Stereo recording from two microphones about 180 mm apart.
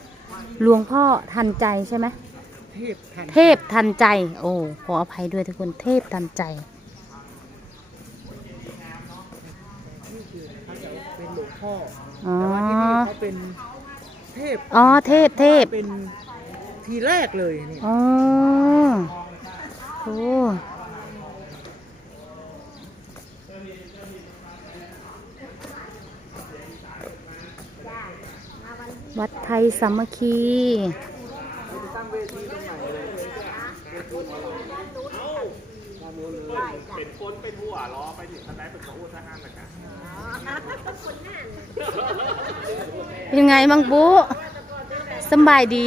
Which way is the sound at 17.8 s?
10° right (ahead or behind).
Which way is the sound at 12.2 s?
15° right (ahead or behind).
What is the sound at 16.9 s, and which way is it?
Speech, 50° right (ahead or behind).